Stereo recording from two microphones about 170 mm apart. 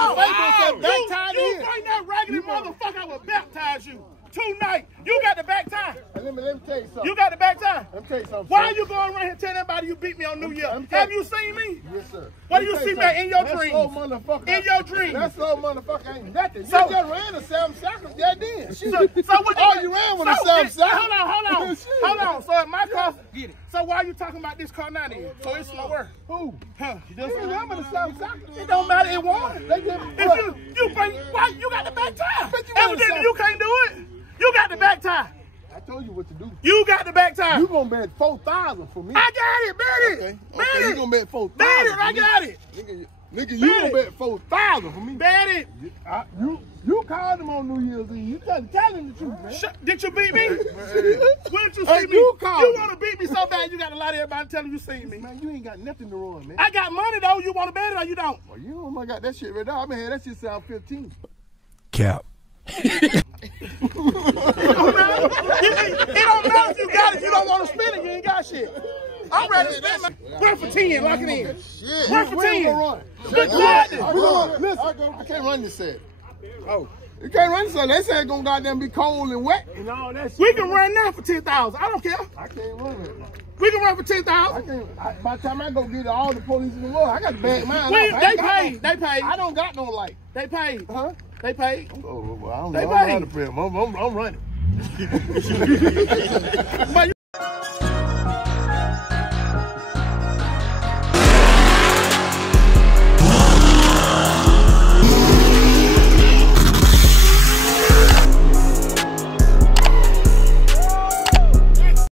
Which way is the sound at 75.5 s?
55° right (ahead or behind).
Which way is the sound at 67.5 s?
45° left (ahead or behind).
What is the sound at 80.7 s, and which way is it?
Speech, 15° left (ahead or behind).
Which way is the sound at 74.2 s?
20° left (ahead or behind).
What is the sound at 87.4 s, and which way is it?
Speech, 60° right (ahead or behind).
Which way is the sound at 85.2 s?
20° right (ahead or behind).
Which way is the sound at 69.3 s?
20° left (ahead or behind).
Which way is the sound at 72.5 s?
55° right (ahead or behind).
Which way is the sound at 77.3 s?
10° right (ahead or behind).